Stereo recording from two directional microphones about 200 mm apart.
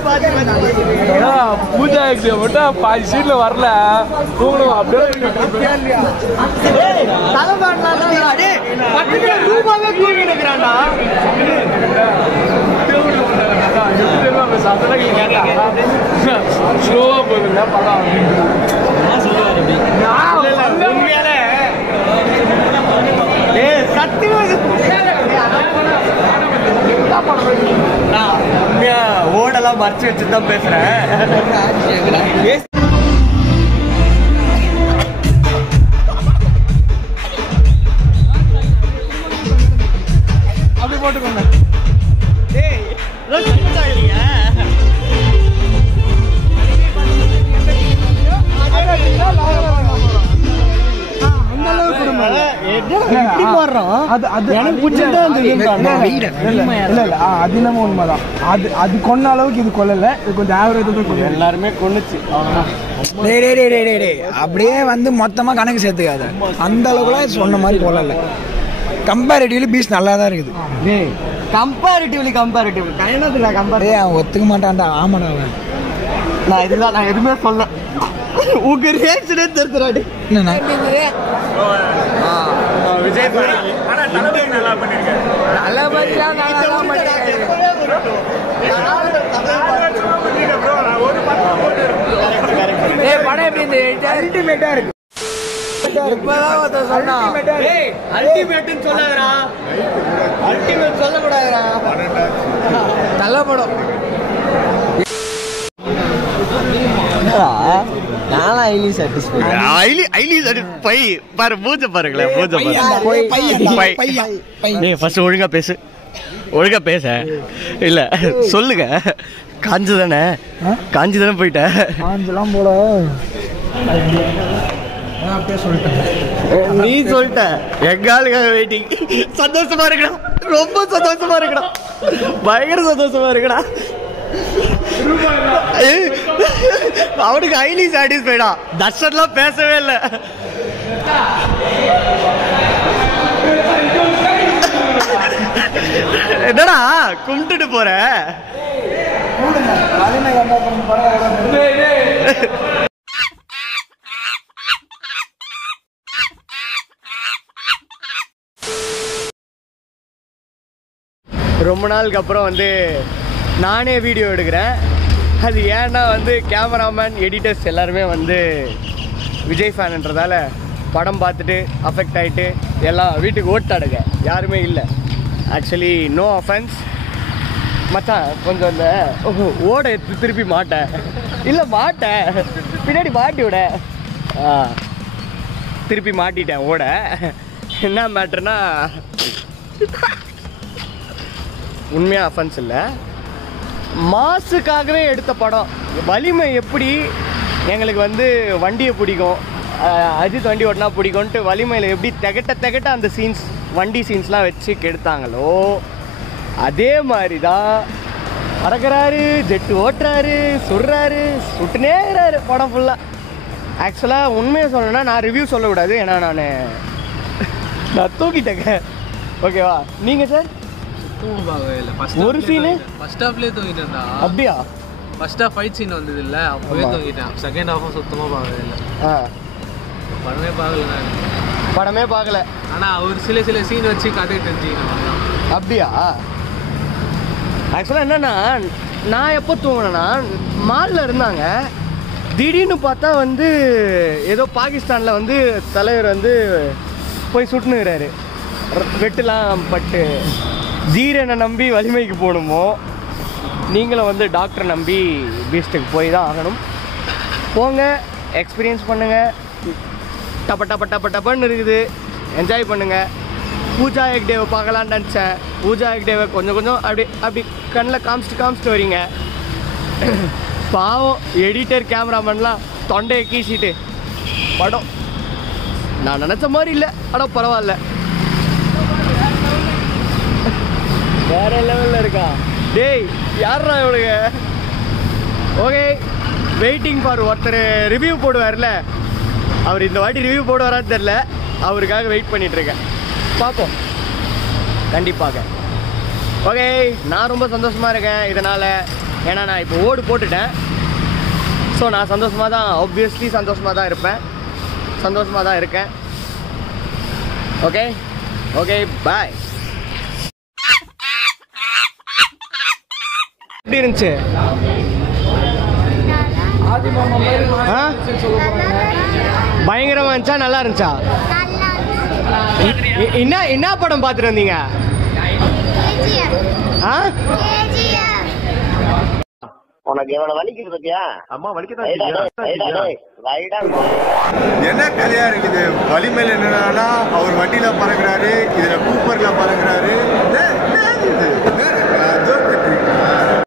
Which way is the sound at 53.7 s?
25° right (ahead or behind).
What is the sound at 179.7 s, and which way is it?
Speech, 15° left (ahead or behind).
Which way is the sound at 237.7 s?
20° left (ahead or behind).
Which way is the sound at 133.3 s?
15° right (ahead or behind).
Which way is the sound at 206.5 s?
10° left (ahead or behind).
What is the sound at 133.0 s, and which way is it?
Speech, 30° right (ahead or behind).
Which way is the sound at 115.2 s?
15° right (ahead or behind).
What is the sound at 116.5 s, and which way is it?
A man's voice, centre (ahead or behind).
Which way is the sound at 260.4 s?
15° left (ahead or behind).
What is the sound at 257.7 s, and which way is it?
Speech, 10° left (ahead or behind).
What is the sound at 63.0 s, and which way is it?
Speech, 10° left (ahead or behind).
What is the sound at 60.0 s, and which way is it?
Speech, 5° right (ahead or behind).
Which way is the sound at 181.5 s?
15° left (ahead or behind).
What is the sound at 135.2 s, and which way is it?
Speech, 20° right (ahead or behind).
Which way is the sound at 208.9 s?
10° left (ahead or behind).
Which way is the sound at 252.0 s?
10° left (ahead or behind).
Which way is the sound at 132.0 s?
5° right (ahead or behind).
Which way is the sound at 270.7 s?
20° left (ahead or behind).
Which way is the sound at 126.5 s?
20° right (ahead or behind).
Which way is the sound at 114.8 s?
25° right (ahead or behind).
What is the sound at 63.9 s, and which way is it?
Speech, 20° left (ahead or behind).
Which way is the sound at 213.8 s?
10° left (ahead or behind).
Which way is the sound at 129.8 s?
10° right (ahead or behind).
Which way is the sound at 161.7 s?
15° left (ahead or behind).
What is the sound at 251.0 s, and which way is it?
Speech, 5° left (ahead or behind).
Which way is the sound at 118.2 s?
15° right (ahead or behind).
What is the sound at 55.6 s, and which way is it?
Speech, 5° right (ahead or behind).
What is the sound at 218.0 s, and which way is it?
Speech, 10° left (ahead or behind).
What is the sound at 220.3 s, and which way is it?
Speech, 50° left (ahead or behind).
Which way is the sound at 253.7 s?
10° left (ahead or behind).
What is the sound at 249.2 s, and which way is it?
Speech, 15° left (ahead or behind).